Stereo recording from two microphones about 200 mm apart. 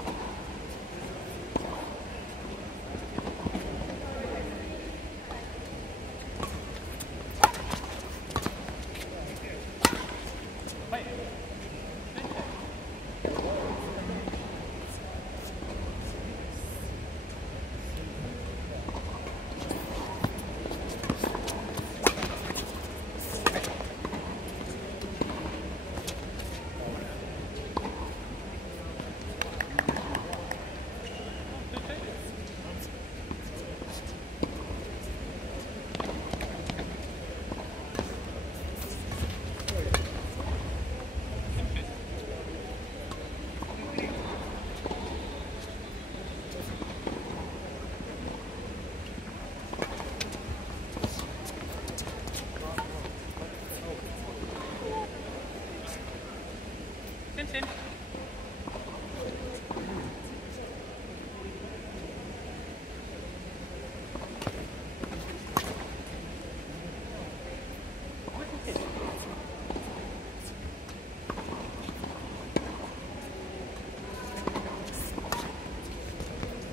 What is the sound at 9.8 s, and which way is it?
Chop, centre (ahead or behind).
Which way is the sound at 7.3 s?
5° right (ahead or behind).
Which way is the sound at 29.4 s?
40° right (ahead or behind).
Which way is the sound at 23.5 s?
10° right (ahead or behind).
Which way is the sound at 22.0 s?
10° left (ahead or behind).